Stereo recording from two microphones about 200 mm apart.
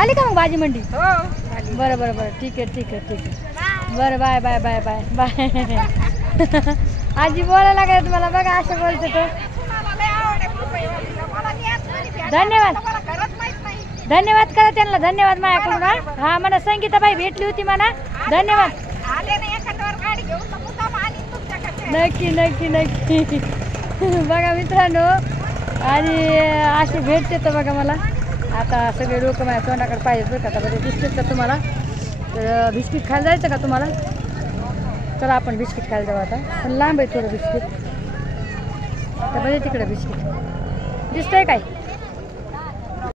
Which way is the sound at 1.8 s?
5° left (ahead or behind).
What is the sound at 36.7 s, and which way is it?
Speech, 10° left (ahead or behind).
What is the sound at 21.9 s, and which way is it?
Speech, 5° left (ahead or behind).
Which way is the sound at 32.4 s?
5° right (ahead or behind).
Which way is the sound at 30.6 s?
55° right (ahead or behind).